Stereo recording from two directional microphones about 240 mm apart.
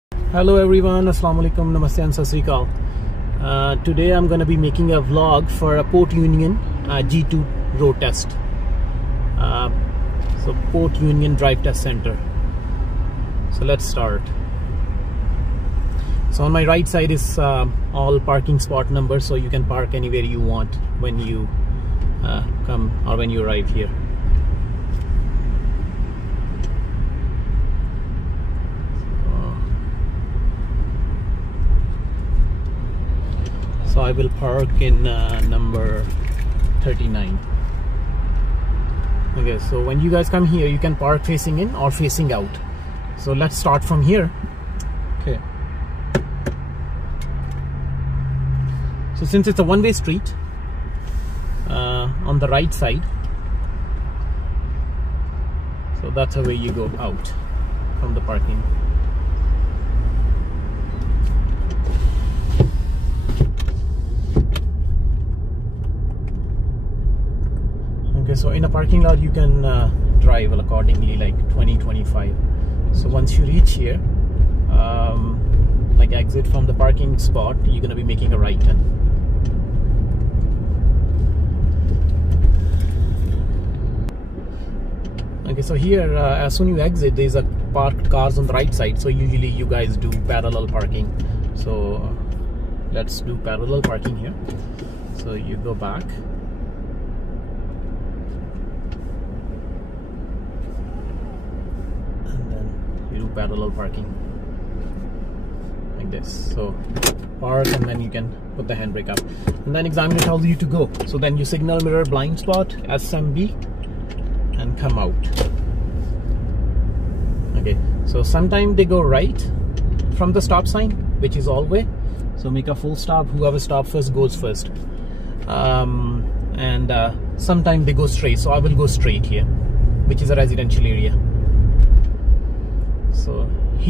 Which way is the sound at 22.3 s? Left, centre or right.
Right.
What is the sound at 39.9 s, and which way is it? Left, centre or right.
Speech, centre.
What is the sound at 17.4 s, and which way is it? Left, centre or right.
Speech, centre.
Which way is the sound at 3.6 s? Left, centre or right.
Centre.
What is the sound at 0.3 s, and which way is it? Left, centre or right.
Speech, centre.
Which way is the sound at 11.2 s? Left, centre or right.
Centre.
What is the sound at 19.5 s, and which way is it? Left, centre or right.
Speech, centre.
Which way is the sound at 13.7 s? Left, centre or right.
Centre.